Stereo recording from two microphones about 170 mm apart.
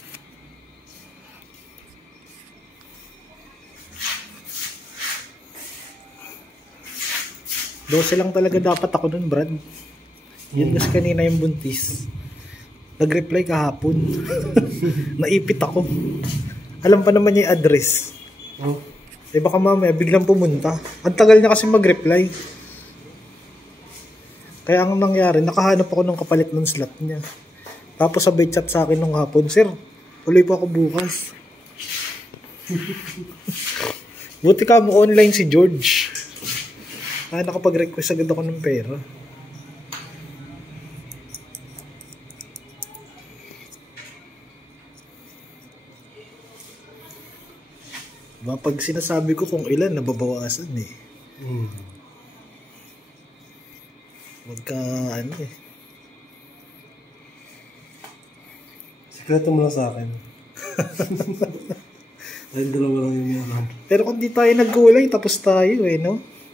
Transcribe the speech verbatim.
dose lang talaga dapat ako nun, Brad. Yun kasi kanina yung buntis. Nag-reply kahapon. Naipit ako. Alam pa naman niya yung address. Oh. Eh baka mamaya biglang pumunta. Ang tagal niya kasi mag-reply. Kaya ang nangyari, nakahanap ako ng kapalit ng slot niya. Tapos sabay chat sa akin nung hapon, sir, tuloy po ako bukas. Buti ka mo online si George. Ah, nakapag-request agad ako ng pera. Diba, pag sinasabi ko kung ilan, nababawasan eh. Mm. Huwag ka, ano eh. Sikreto mo lang sa akin. Dahil dalawa lang yung meron. Pero kung di tayo nag-gulay, tapos tayo eh, no?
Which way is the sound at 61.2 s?
15° left (ahead or behind).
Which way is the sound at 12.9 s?
Centre (ahead or behind).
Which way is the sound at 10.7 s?
5° left (ahead or behind).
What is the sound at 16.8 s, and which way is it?
Speech, 20° left (ahead or behind).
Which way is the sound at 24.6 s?
15° left (ahead or behind).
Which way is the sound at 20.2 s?
5° right (ahead or behind).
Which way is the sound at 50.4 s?
15° left (ahead or behind).